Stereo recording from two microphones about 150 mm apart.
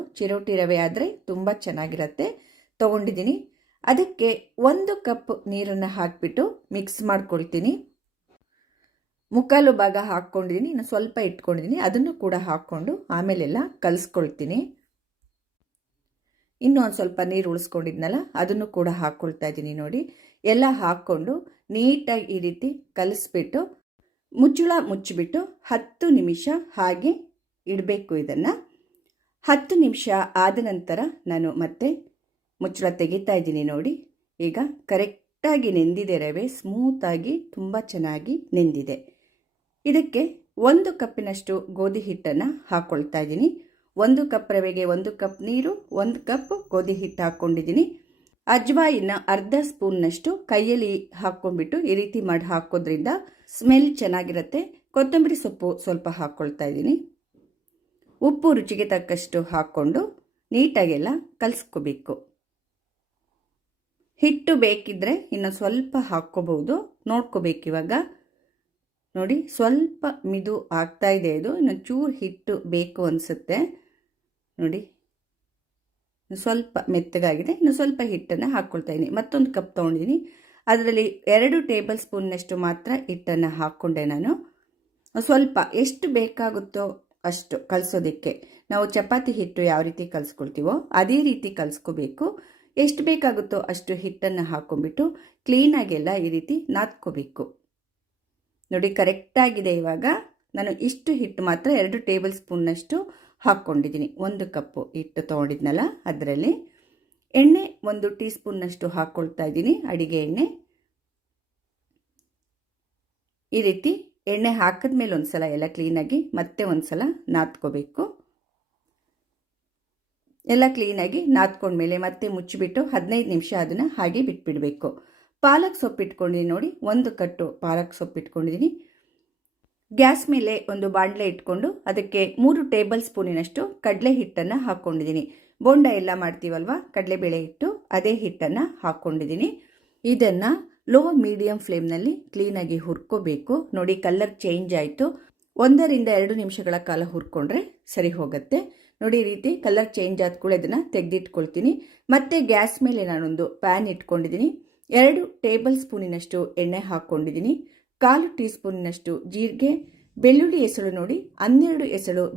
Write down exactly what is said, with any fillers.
ಚಿರೋಟಿ ರವೆ ಆದರೆ ತುಂಬ ಚೆನ್ನಾಗಿರುತ್ತೆ ತೊಗೊಂಡಿದ್ದೀನಿ. ಅದಕ್ಕೆ ಒಂದು ಕಪ್ ನೀರನ್ನು ಹಾಕಿಬಿಟ್ಟು ಮಿಕ್ಸ್ ಮಾಡ್ಕೊಳ್ತೀನಿ. ಮುಕ್ಕಾಲು ಭಾಗ ಹಾಕ್ಕೊಂಡಿದ್ದೀನಿ, ಇನ್ನು ಸ್ವಲ್ಪ ಇಟ್ಕೊಂಡಿದ್ದೀನಿ, ಅದನ್ನು ಕೂಡ ಹಾಕ್ಕೊಂಡು ಆಮೇಲೆಲ್ಲ ಕಲಿಸ್ಕೊಳ್ತೀನಿ. ಇನ್ನೂ ಒಂದು ಸ್ವಲ್ಪ ನೀರು ಉಳಿಸ್ಕೊಂಡಿದ್ನಲ್ಲ ಅದನ್ನು ಕೂಡ ಹಾಕ್ಕೊಳ್ತಾ ಇದ್ದೀನಿ. ನೋಡಿ, ಎಲ್ಲ ಹಾಕ್ಕೊಂಡು ನೀಟಾಗಿ ಈ ರೀತಿ ಕಲಿಸ್ಬಿಟ್ಟು ಮುಚ್ಚಳ ಮುಚ್ಚಿಬಿಟ್ಟು ಹತ್ತು ನಿಮಿಷ ಹಾಗೆ ಇಡಬೇಕು. ಇದನ್ನು ಹತ್ತು ನಿಮಿಷ ಆದ ನಂತರ ನಾನು ಮತ್ತೆ ಮುಚ್ಚಳ ತೆಗಿತಾ ಇದ್ದೀನಿ. ನೋಡಿ, ಈಗ ಕರೆಕ್ಟಾಗಿ ನೆಂದಿದೆ ರವೆ, ಸ್ಮೂತಾಗಿ ತುಂಬ ಚೆನ್ನಾಗಿ ನೆಂದಿದೆ. ಇದಕ್ಕೆ ಒಂದು ಕಪ್ಪಿನಷ್ಟು ಗೋಧಿ ಹಿಟ್ಟನ್ನು ಹಾಕ್ಕೊಳ್ತಾ ಇದ್ದೀನಿ. ಒಂದು ಕಪ್ ರವೆಗೆ ಒಂದು ಕಪ್ ನೀರು, ಒಂದು ಕಪ್ ಗೋಧಿ ಹಿಟ್ಟು ಹಾಕ್ಕೊಂಡಿದ್ದೀನಿ. ಅಜ್ವಾಯಿನ ಅರ್ಧ ಸ್ಪೂನ್ನಷ್ಟು ಕೈಯಲ್ಲಿ ಹಾಕ್ಕೊಂಡ್ಬಿಟ್ಟು ಈ ರೀತಿ ಮಾಡಿ ಹಾಕೋದ್ರಿಂದ ಸ್ಮೆಲ್ ಚೆನ್ನಾಗಿರುತ್ತೆ. ಕೊತ್ತಂಬರಿ ಸೊಪ್ಪು ಸ್ವಲ್ಪ ಹಾಕ್ಕೊಳ್ತಾ ಇದ್ದೀನಿ. ಉಪ್ಪು ರುಚಿಗೆ ತಕ್ಕಷ್ಟು ಹಾಕ್ಕೊಂಡು ನೀಟಾಗೆಲ್ಲ ಕಲಿಸ್ಕೋಬೇಕು. ಹಿಟ್ಟು ಬೇಕಿದ್ದರೆ ಇನ್ನು ಸ್ವಲ್ಪ ಹಾಕ್ಕೋಬಹುದು, ನೋಡ್ಕೋಬೇಕು. ಇವಾಗ ನೋಡಿ, ಸ್ವಲ್ಪ ಮಿದು ಆಗ್ತಾ ಇದೆ. ಇದು ಇನ್ನು ಚೂರು ಹಿಟ್ಟು ಬೇಕು ಅನಿಸುತ್ತೆ. ನೋಡಿ, ಸ್ವಲ್ಪ ಮೆತ್ತಗಾಗಿದೆ. ಇನ್ನು ಸ್ವಲ್ಪ ಹಿಟ್ಟನ್ನು ಹಾಕ್ಕೊಳ್ತಾ ಇದ್ದೀನಿ. ಮತ್ತೊಂದು ಕಪ್ ತೊಗೊಂಡಿದ್ದೀನಿ, ಅದರಲ್ಲಿ ಎರಡು ಟೇಬಲ್ ಸ್ಪೂನ್ನಷ್ಟು ಮಾತ್ರ ಹಿಟ್ಟನ್ನು ಹಾಕ್ಕೊಂಡೆ ನಾನು. ಸ್ವಲ್ಪ ಎಷ್ಟು ಬೇಕಾಗುತ್ತೋ ಅಷ್ಟು ಕಲಿಸೋದಕ್ಕೆ ನಾವು ಚಪಾತಿ ಹಿಟ್ಟು ಯಾವ ರೀತಿ ಕಲಿಸ್ಕೊಳ್ತೀವೋ ಅದೇ ರೀತಿ ಕಲಿಸ್ಕೋಬೇಕು. ಎಷ್ಟು ಬೇಕಾಗುತ್ತೋ ಅಷ್ಟು ಹಿಟ್ಟನ್ನು ಹಾಕ್ಕೊಂಡ್ಬಿಟ್ಟು ಕ್ಲೀನಾಗೆಲ್ಲ ಈ ರೀತಿ ನಾದ್ಕೋಬೇಕು. ನೋಡಿ, ಕರೆಕ್ಟಾಗಿದೆ. ಇವಾಗ ನಾನು ಇಷ್ಟು ಹಿಟ್ಟು ಮಾತ್ರ ಎರಡು ಟೇಬಲ್ ಸ್ಪೂನ್ನಷ್ಟು ಹಾಕ್ಕೊಂಡಿದ್ದೀನಿ. ಒಂದು ಕಪ್ಪು ಹಿಟ್ಟು ತೊಗೊಂಡಿದ್ನಲ್ಲ ಅದರಲ್ಲಿ ಎಣ್ಣೆ ಒಂದು ಟೀ ಸ್ಪೂನ್ನಷ್ಟು ಹಾಕ್ಕೊಳ್ತಾ ಇದ್ದೀನಿ, ಅಡಿಗೆ ಎಣ್ಣೆ. ಈ ರೀತಿ ಎಣ್ಣೆ ಹಾಕಿದ್ಮೇಲೆ ಒಂದು ಸಲ ಎಲ್ಲ ಕ್ಲೀನಾಗಿ ಮತ್ತೆ ಒಂದು ಸಲ ನಾದ್ಕೋಬೇಕು. ಎಲ್ಲ ಕ್ಲೀನಾಗಿ ನಾದ್ಕೊಂಡ್ಮೇಲೆ ಮತ್ತೆ ಮುಚ್ಚಿಬಿಟ್ಟು ಹದಿನೈದು ನಿಮಿಷ ಅದನ್ನು ಹಾಗೆ ಬಿಟ್ಬಿಡಬೇಕು. ಪಾಲಕ್ ಸೊಪ್ಪು ಇಟ್ಕೊಂಡಿದ್ದೀನಿ. ನೋಡಿ, ಒಂದು ಕಟ್ಟು ಪಾಲಕ್ ಸೊಪ್ಪು ಇಟ್ಕೊಂಡಿದ್ದೀನಿ. ಗ್ಯಾಸ್ ಮೇಲೆ ಒಂದು ಬಾಣಲೆ ಇಟ್ಕೊಂಡು ಅದಕ್ಕೆ ಮೂರು ಟೇಬಲ್ ಸ್ಪೂನಿನಷ್ಟು ಕಡಲೆ ಹಿಟ್ಟನ್ನು ಹಾಕ್ಕೊಂಡಿದ್ದೀನಿ. ಬೋಂಡ ಎಲ್ಲ ಮಾಡ್ತೀವಲ್ವ, ಕಡಲೆಬೇಳೆ ಹಿಟ್ಟು, ಅದೇ ಹಿಟ್ಟನ್ನು ಹಾಕ್ಕೊಂಡಿದ್ದೀನಿ. ಇದನ್ನು ಲೋ ಮೀಡಿಯಂ ಫ್ಲೇಮ್ನಲ್ಲಿ ಕ್ಲೀನಾಗಿ ಹುರ್ಕೋಬೇಕು. ನೋಡಿ, ಕಲರ್ ಚೇಂಜ್ ಆಯಿತು. ಒಂದರಿಂದ ಎರಡು ನಿಮಿಷಗಳ ಕಾಲ ಹುರ್ಕೊಂಡ್ರೆ ಸರಿ ಹೋಗುತ್ತೆ. ನೋಡಿ, ಈ ರೀತಿ ಕಲರ್ ಚೇಂಜ್ ಆದ ಕೂಡ ಇದನ್ನು ತೆಗೆದಿಟ್ಕೊಳ್ತೀನಿ. ಮತ್ತೆ ಗ್ಯಾಸ್ ಮೇಲೆ ನಾನೊಂದು ಪ್ಯಾನ್ ಇಟ್ಕೊಂಡಿದ್ದೀನಿ. ಎರಡು ಟೇಬಲ್ ಸ್ಪೂನಿನಷ್ಟು ಎಣ್ಣೆ ಹಾಕ್ಕೊಂಡಿದ್ದೀನಿ. ಕಾಲು ಟೀ ಸ್ಪೂನಿನಷ್ಟು ಜೀರಿಗೆ, ಬೆಳ್ಳುಳ್ಳಿ ಎಸಳು ನೋಡಿ ಹನ್ನೆರಡು ಎಸಳು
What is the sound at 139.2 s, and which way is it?
Speech, 15° right (ahead or behind).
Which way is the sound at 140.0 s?
25° right (ahead or behind).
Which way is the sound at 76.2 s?
20° right (ahead or behind).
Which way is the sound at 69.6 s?
20° right (ahead or behind).